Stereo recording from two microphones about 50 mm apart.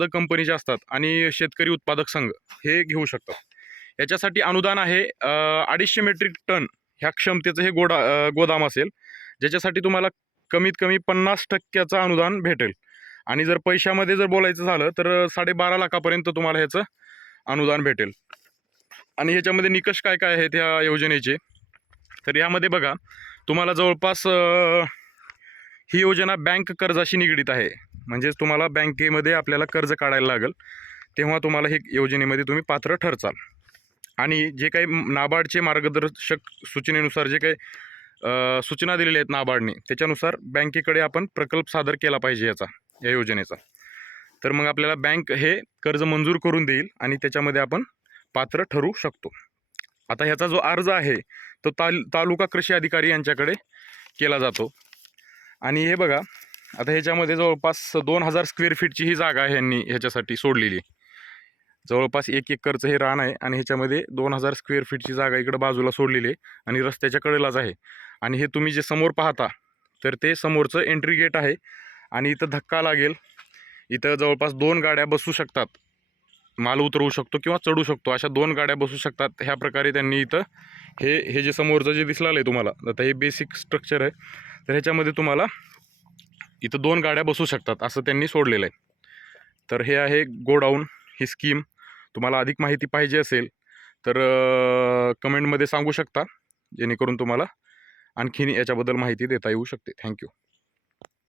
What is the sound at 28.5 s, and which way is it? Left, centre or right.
Speech, left.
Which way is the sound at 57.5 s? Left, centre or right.
Left.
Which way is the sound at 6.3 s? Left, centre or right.
Left.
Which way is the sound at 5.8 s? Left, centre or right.
Left.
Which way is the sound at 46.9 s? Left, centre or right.
Left.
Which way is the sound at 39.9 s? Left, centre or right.
Left.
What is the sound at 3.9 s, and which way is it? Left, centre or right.
Speech, left.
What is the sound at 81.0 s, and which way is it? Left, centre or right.
Speech, right.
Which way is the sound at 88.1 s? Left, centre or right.
Centre.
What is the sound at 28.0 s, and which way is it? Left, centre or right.
Speech, left.